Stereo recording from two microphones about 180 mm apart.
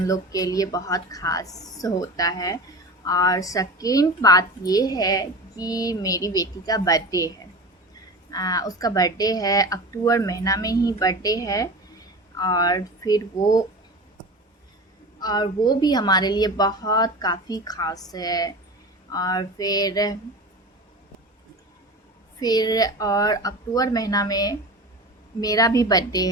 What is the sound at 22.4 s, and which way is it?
A woman's voice, 20° left (ahead or behind).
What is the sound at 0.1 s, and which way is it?
A woman's voice, 20° left (ahead or behind).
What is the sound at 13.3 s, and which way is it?
A woman's voice, 20° left (ahead or behind).